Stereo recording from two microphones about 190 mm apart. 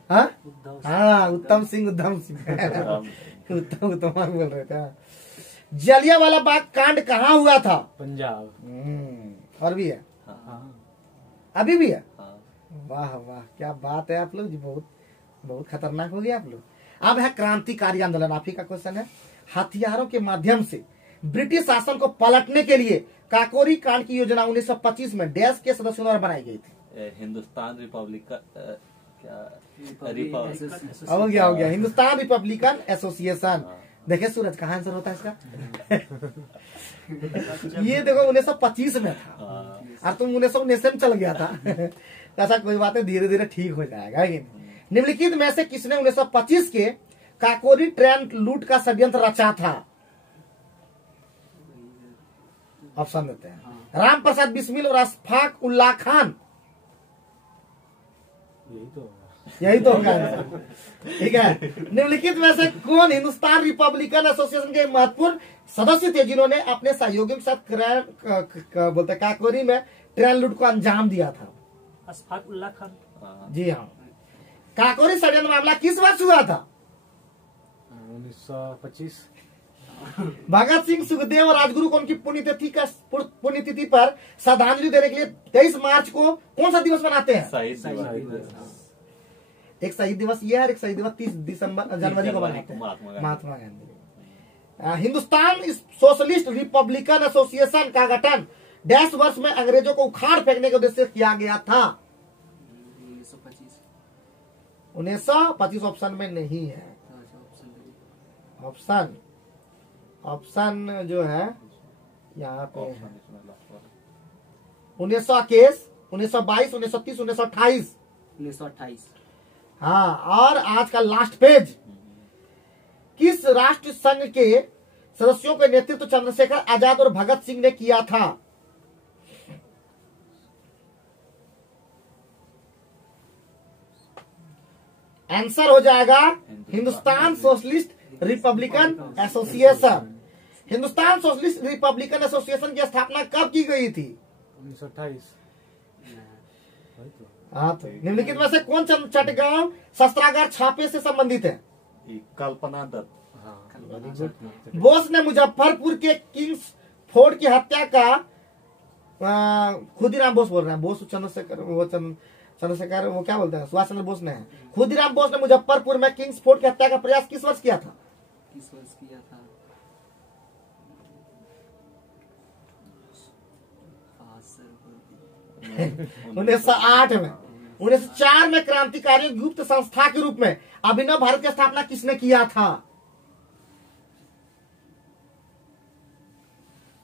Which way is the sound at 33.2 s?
50° left (ahead or behind).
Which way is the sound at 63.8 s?
40° left (ahead or behind).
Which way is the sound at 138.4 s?
45° left (ahead or behind).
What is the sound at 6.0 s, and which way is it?
Speech, 45° left (ahead or behind).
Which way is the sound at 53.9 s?
50° left (ahead or behind).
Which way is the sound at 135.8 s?
40° left (ahead or behind).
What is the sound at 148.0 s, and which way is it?
Speech, 40° left (ahead or behind).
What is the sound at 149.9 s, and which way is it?
Speech, 40° left (ahead or behind).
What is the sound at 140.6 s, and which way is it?
Speech, 40° left (ahead or behind).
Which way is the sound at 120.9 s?
35° left (ahead or behind).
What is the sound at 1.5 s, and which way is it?
Speech, 55° left (ahead or behind).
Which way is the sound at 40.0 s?
50° left (ahead or behind).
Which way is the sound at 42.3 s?
50° left (ahead or behind).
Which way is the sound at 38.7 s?
50° left (ahead or behind).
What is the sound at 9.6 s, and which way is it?
Speech, 50° left (ahead or behind).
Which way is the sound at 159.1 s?
35° left (ahead or behind).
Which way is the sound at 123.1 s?
40° left (ahead or behind).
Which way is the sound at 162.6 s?
40° left (ahead or behind).